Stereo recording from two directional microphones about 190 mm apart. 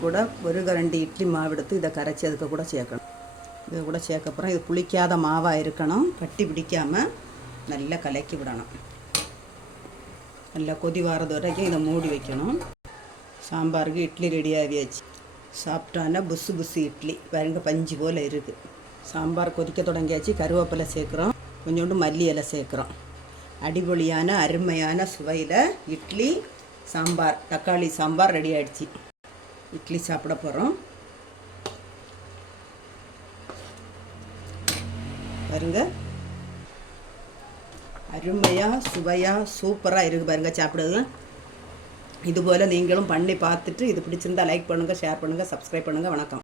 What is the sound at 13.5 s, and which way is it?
A man's voice, 35° right (ahead or behind).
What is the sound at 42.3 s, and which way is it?
Speech, 50° right (ahead or behind).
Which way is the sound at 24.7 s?
45° right (ahead or behind).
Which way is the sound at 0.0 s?
15° right (ahead or behind).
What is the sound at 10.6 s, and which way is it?
A man's voice, 40° right (ahead or behind).